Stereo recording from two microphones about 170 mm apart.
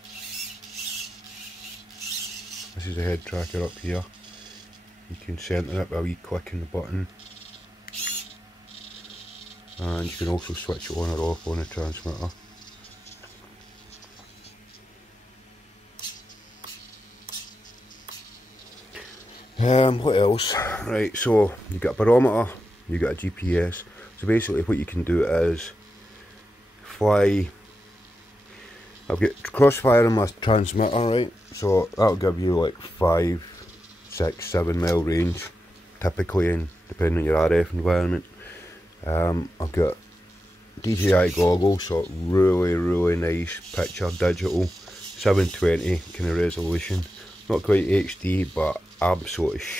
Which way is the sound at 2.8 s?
15° left (ahead or behind).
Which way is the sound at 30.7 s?
40° left (ahead or behind).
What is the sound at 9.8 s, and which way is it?
Speech, 5° left (ahead or behind).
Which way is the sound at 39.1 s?
15° left (ahead or behind).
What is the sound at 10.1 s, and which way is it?
Speech, 25° left (ahead or behind).